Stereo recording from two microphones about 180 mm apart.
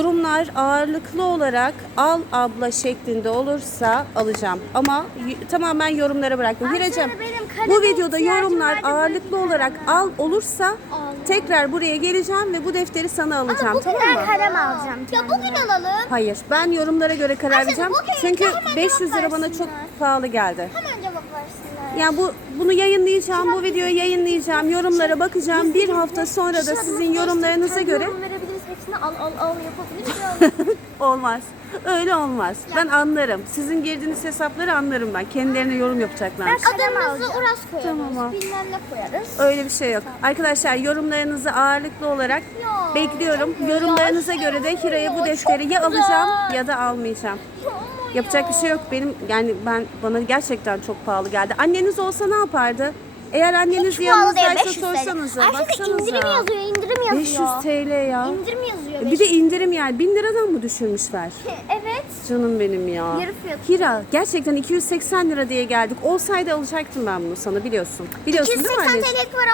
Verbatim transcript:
Yorumlar ağırlıklı olarak al abla şeklinde olursa alacağım. Ama tamamen yorumlara bıraktım. Hiracığım, bu videoda yorumlar ağırlıklı olarak al olursa al. Tekrar buraya geleceğim ve bu defteri sana alacağım. Ama tamam mı? Kalem alacağım. Ya bugün alalım. Hayır, ben yorumlara göre karar vereceğim. Çünkü beş yüz lira bana çok pahalı geldi. Hemen cevap versinler. Yani bu bunu yayınlayacağım, bu videoyu yayınlayacağım. Yorumlara bakacağım. Bir hafta sonra da sizin yorumlarınıza göre al al al yapabiliriz. Olmaz. Öyle olmaz. Ya. Ben anlarım. Sizin girdiğiniz hesapları anlarım ben. Kendilerine yorum yapacaklar. Adımızı Uras koyarız. Tamam. Bilmem ne koyarız. Öyle bir şey yok. Tamam. Arkadaşlar yorumlarınızı ağırlıklı olarak ya, bekliyorum. Yorumlarınıza ya, göre de Hira'ya bu defteri ya alacağım ya da almayacağım. Ya, yapacak bir şey yok. Benim yani ben bana gerçekten çok pahalı geldi. Anneniz olsa ne yapardı? Eğer anneniz yanınızdaysa sorsanıza, baksanıza. İndirim yazıyor, indirim yazıyor. beş yüz TL ya. İndirim yazıyor. Bir de indirim yani. bin liradan mı düşürmüşler? Evet. Canım benim ya. Yarı fiyatı. Hira, gerçekten iki yüz seksen lira diye geldik. Olsaydı alacaktım ben bunu sana biliyorsun. Biliyorsun değil mi anneciğim? iki yüz seksen T L'lik var.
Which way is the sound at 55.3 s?
30° right (ahead or behind).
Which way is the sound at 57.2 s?
5° left (ahead or behind).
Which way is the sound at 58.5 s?
30° left (ahead or behind).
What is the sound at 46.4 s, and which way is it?
Speech, 10° left (ahead or behind).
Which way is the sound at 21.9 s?
10° left (ahead or behind).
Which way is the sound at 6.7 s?
20° left (ahead or behind).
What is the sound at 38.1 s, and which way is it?
A child's voice, 25° left (ahead or behind).